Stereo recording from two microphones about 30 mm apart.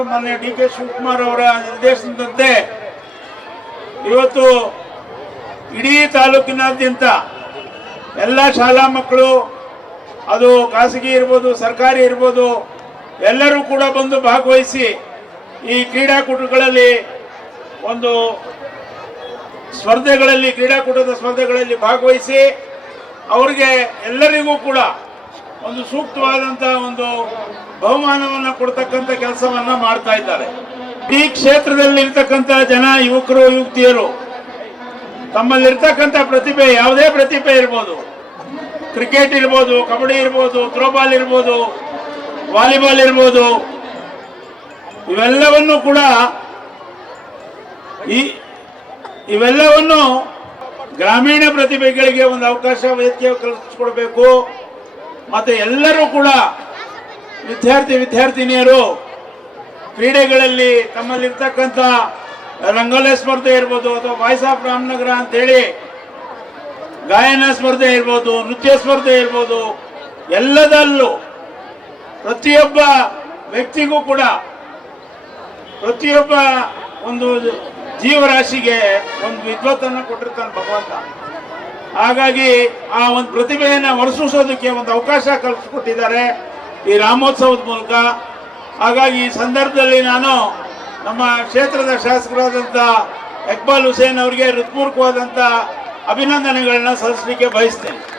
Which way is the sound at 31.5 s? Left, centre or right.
Left.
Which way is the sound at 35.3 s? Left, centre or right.
Left.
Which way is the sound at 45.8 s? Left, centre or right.
Left.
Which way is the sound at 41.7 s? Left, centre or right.
Centre.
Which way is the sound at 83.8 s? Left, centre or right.
Left.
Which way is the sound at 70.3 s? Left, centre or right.
Left.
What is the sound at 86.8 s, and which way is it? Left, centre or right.
A man's voice, left.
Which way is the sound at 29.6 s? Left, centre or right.
Left.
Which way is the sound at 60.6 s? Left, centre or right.
Left.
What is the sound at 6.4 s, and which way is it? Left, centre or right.
A man's voice, left.